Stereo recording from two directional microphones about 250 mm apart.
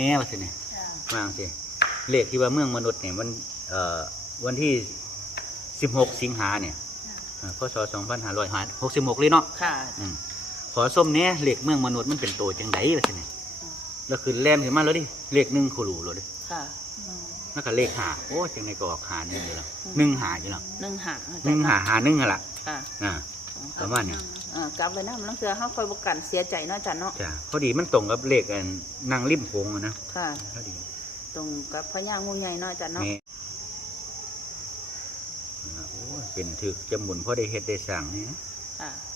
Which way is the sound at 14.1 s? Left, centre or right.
Centre.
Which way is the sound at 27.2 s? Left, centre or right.
Centre.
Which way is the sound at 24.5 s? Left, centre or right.
Centre.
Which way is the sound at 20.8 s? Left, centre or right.
Centre.